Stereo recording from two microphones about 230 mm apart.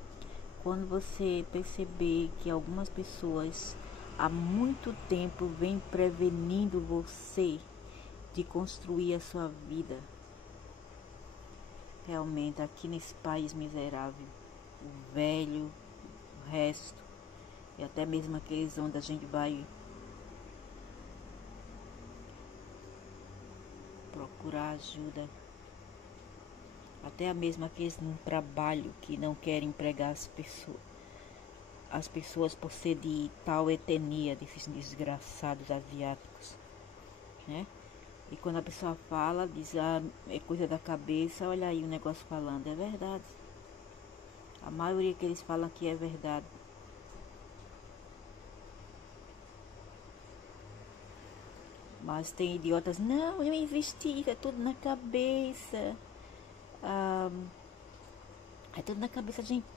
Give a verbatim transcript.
Quando você perceber que algumas pessoas há muito tempo vêm prevenindo você de construir a sua vida, realmente aqui nesse país miserável, o velho, o resto, e até mesmo aqueles onde a gente vai procurar ajuda, até mesmo aqueles no trabalho que não querem empregar as pessoas, as pessoas por ser de tal etnia, desses desgraçados asiáticos, né? E quando a pessoa fala, diz, ah, é coisa da cabeça, olha aí o negócio falando, é verdade. A maioria que eles falam aqui é verdade. Mas tem idiotas, não, eu investi, é tudo na cabeça. Ah, é tudo na cabeça, a gente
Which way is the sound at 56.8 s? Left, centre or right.
Left.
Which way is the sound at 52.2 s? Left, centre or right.
Left.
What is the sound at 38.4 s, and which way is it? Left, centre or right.
Speech, left.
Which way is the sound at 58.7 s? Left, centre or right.
Left.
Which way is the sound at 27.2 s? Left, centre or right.
Left.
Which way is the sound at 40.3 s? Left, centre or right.
Left.